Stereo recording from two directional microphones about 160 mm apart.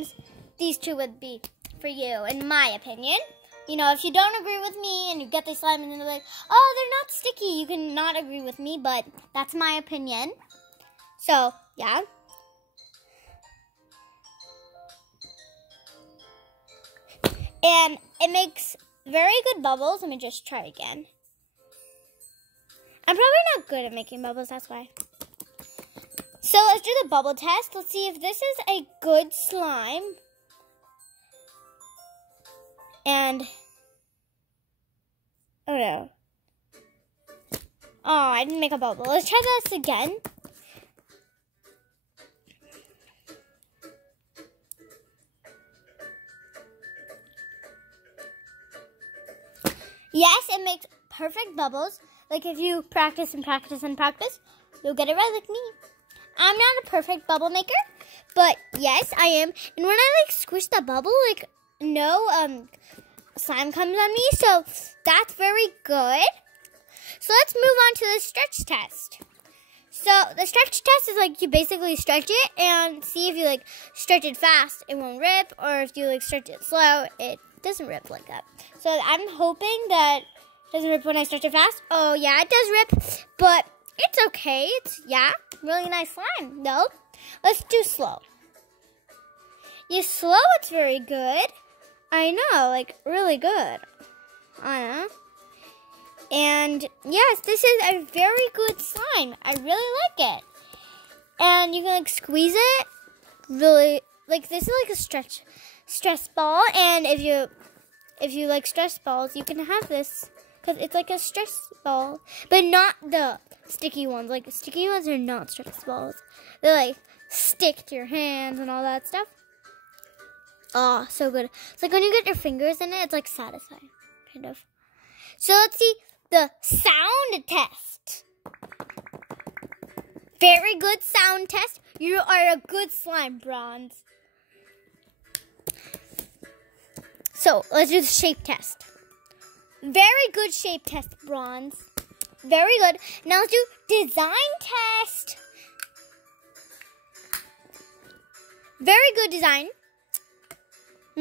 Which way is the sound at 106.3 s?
15° right (ahead or behind).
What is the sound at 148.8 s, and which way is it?
A child's voice, 50° right (ahead or behind).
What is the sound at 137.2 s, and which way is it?
A woman's voice, 90° right.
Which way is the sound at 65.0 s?
50° right (ahead or behind).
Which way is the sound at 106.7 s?
45° right (ahead or behind).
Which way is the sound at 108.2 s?
50° right (ahead or behind).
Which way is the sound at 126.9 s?
45° right (ahead or behind).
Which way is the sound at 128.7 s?
20° right (ahead or behind).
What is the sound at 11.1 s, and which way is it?
A child's voice, 45° right (ahead or behind).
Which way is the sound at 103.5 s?
65° right (ahead or behind).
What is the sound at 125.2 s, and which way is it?
A child's voice, 60° right (ahead or behind).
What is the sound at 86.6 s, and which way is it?
A woman's voice, 50° right (ahead or behind).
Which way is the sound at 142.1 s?
45° right (ahead or behind).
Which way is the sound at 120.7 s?
85° right.